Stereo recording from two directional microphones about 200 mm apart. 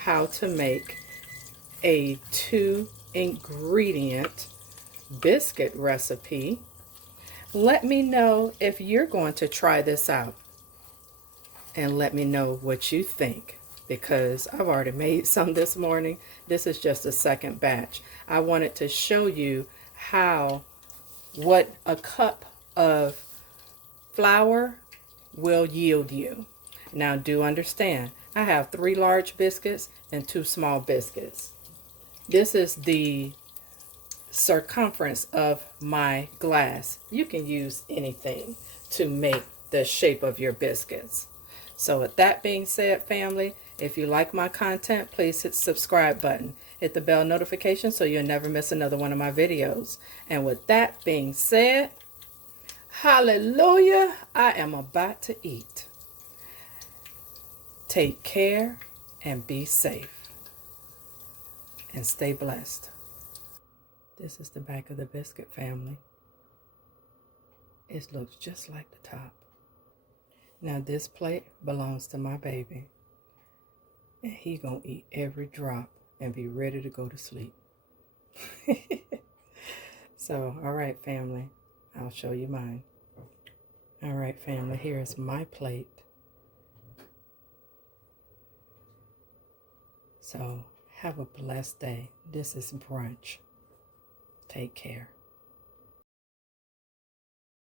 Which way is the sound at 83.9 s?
40° right (ahead or behind).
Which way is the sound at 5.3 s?
50° right (ahead or behind).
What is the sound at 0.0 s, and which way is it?
Speech, 50° right (ahead or behind).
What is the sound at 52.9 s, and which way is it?
Speech, 45° right (ahead or behind).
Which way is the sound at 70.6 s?
45° right (ahead or behind).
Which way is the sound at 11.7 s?
50° right (ahead or behind).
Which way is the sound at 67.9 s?
40° right (ahead or behind).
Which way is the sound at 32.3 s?
45° right (ahead or behind).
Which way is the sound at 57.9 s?
45° right (ahead or behind).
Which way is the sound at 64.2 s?
40° right (ahead or behind).